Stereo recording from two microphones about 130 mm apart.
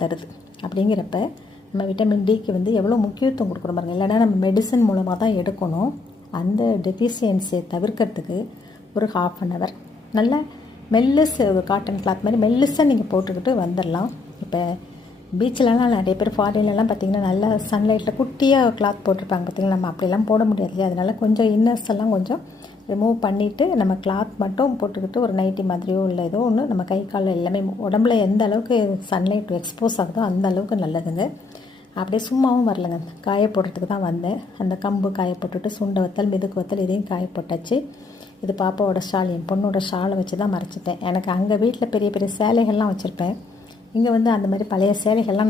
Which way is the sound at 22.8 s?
35° left (ahead or behind).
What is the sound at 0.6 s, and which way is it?
A woman's voice, 35° left (ahead or behind).